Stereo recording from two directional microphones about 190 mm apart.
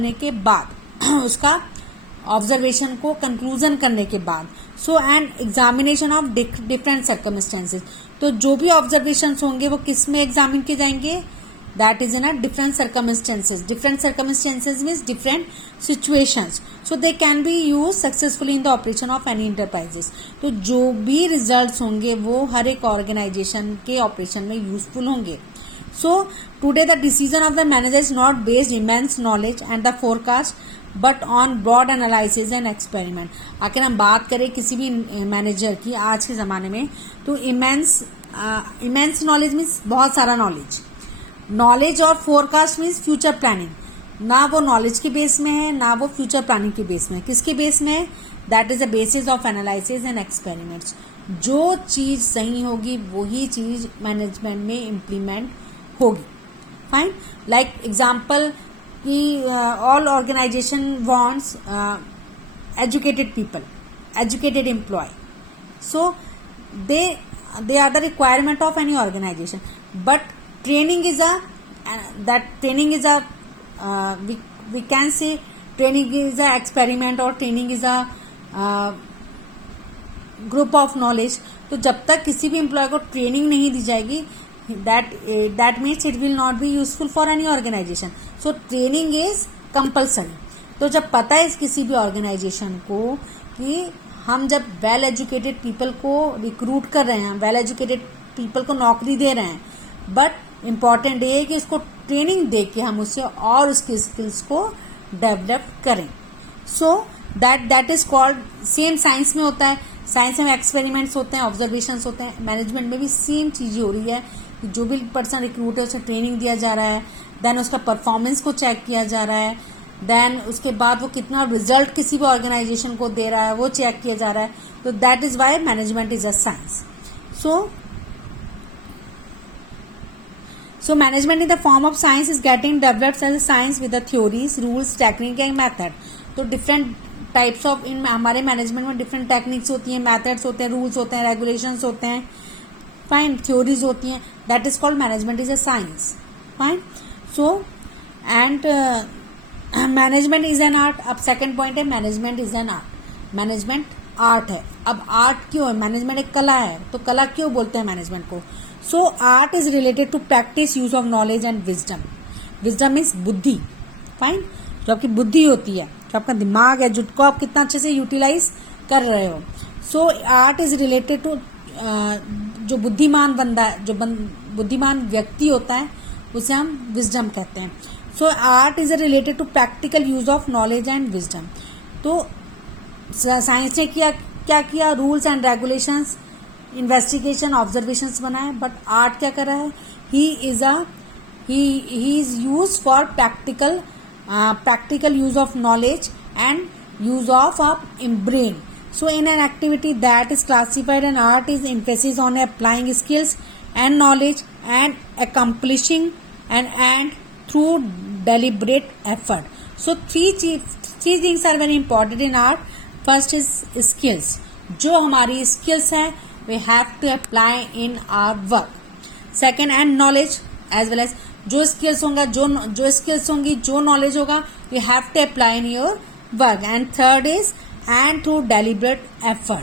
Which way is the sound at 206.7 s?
25° right (ahead or behind).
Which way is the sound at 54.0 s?
25° right (ahead or behind).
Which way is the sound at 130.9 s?
20° right (ahead or behind).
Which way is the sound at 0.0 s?
25° right (ahead or behind).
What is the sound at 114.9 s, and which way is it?
A woman's voice, 20° right (ahead or behind).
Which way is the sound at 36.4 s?
5° right (ahead or behind).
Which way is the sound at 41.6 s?
20° right (ahead or behind).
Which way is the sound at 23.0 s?
25° right (ahead or behind).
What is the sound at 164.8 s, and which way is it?
A woman's voice, 25° right (ahead or behind).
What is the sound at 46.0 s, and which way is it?
A woman's voice, 20° right (ahead or behind).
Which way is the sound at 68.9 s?
15° right (ahead or behind).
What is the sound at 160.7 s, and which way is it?
A woman's voice, 30° right (ahead or behind).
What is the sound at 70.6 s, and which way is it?
A woman's voice, 20° right (ahead or behind).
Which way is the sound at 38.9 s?
20° right (ahead or behind).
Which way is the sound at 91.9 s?
20° right (ahead or behind).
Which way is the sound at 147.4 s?
25° right (ahead or behind).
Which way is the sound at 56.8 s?
20° right (ahead or behind).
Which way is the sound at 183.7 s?
20° right (ahead or behind).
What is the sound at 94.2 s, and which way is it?
A woman's voice, 15° right (ahead or behind).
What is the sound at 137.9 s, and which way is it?
A woman's voice, 25° right (ahead or behind).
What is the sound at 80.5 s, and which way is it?
A woman's voice, 15° right (ahead or behind).